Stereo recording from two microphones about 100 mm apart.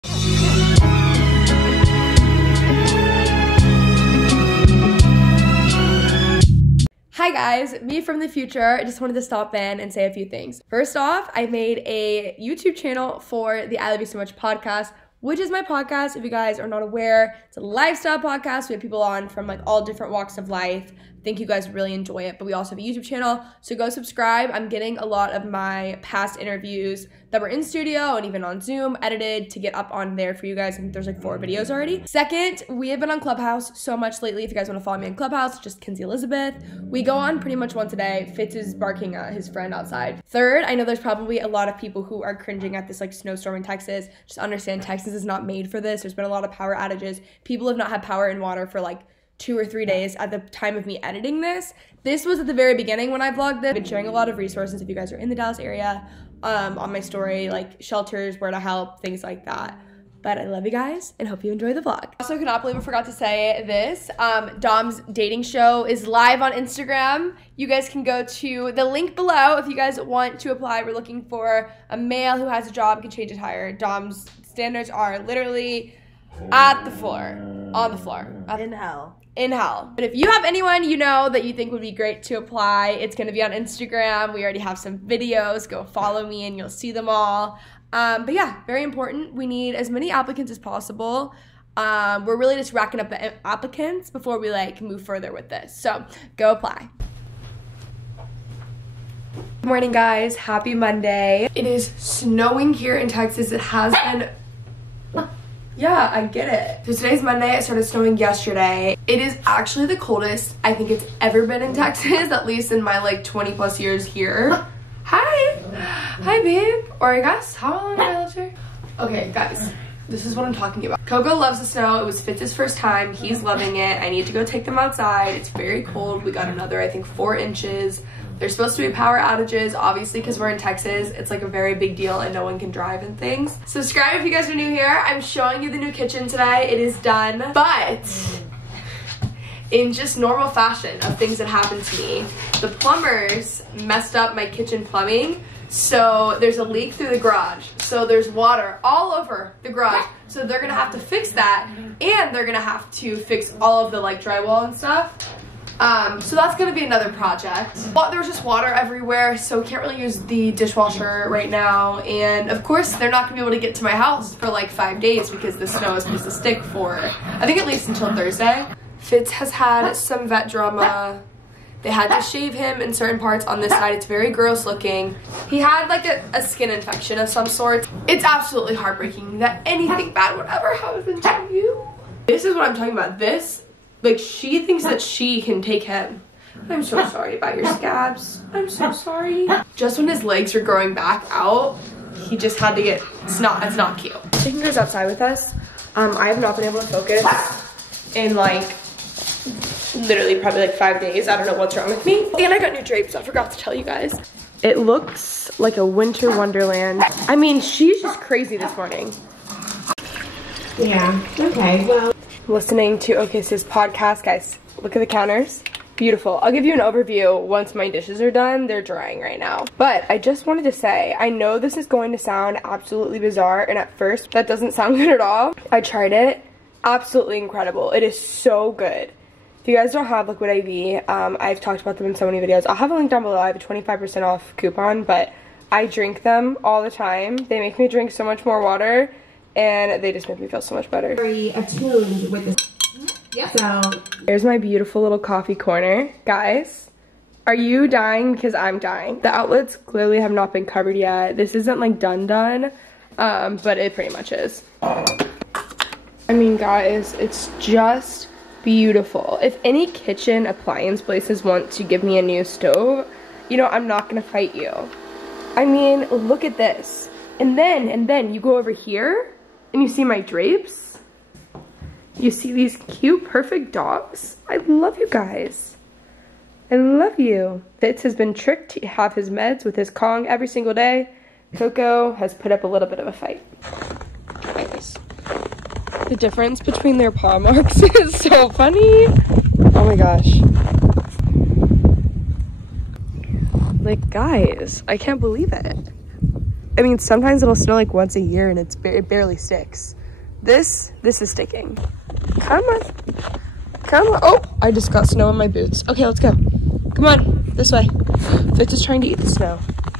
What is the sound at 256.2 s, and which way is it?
Speech, 10° left (ahead or behind).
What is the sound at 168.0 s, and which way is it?
A woman's voice, 15° right (ahead or behind).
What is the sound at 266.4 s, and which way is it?
A woman's voice, 15° left (ahead or behind).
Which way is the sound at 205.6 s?
10° right (ahead or behind).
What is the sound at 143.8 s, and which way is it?
Speech, 15° right (ahead or behind).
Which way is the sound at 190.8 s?
5° left (ahead or behind).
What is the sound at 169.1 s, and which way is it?
A woman's voice, centre (ahead or behind).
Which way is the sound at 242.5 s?
15° right (ahead or behind).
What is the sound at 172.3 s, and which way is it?
A woman's voice, 15° left (ahead or behind).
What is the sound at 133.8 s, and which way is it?
A woman's voice, 15° right (ahead or behind).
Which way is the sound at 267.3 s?
20° left (ahead or behind).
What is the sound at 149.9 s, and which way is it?
Speech, 15° right (ahead or behind).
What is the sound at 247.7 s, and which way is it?
A woman's voice, 15° left (ahead or behind).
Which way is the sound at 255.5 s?
Centre (ahead or behind).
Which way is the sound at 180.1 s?
Centre (ahead or behind).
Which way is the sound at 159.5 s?
15° right (ahead or behind).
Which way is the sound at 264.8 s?
5° right (ahead or behind).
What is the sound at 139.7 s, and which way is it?
A woman's voice, 15° right (ahead or behind).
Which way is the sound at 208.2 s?
20° left (ahead or behind).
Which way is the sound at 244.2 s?
15° left (ahead or behind).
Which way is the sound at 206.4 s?
20° left (ahead or behind).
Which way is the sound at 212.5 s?
15° left (ahead or behind).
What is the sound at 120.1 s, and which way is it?
A woman's voice, 15° right (ahead or behind).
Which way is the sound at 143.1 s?
15° right (ahead or behind).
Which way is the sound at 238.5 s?
15° left (ahead or behind).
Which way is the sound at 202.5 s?
5° right (ahead or behind).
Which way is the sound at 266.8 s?
20° right (ahead or behind).